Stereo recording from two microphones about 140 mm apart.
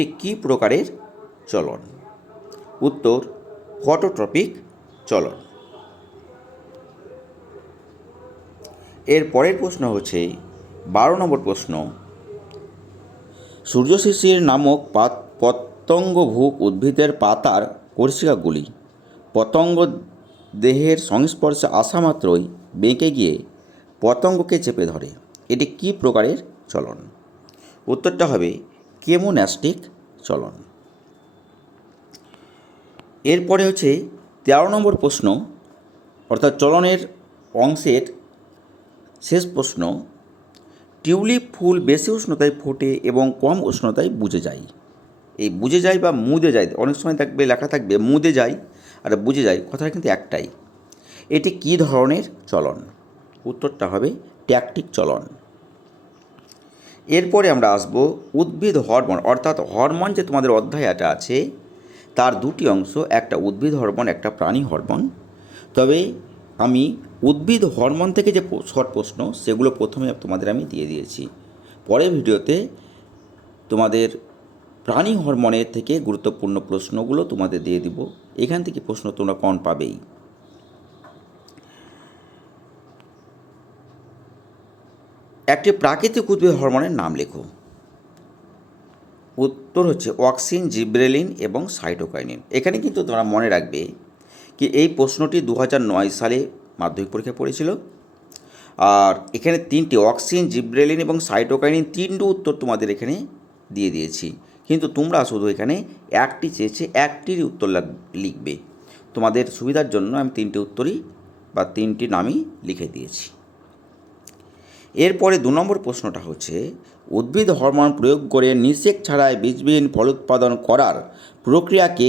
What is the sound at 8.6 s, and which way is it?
Speech, 15° left (ahead or behind).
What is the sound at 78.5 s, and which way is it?
Speech, 45° right (ahead or behind).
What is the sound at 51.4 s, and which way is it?
Speech, 25° right (ahead or behind).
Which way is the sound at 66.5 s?
55° right (ahead or behind).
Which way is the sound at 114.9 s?
5° left (ahead or behind).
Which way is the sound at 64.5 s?
60° right (ahead or behind).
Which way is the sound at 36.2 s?
45° right (ahead or behind).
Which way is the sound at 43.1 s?
30° right (ahead or behind).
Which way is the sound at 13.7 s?
35° right (ahead or behind).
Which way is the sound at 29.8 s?
40° right (ahead or behind).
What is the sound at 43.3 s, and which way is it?
Speech, 45° right (ahead or behind).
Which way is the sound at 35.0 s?
60° right (ahead or behind).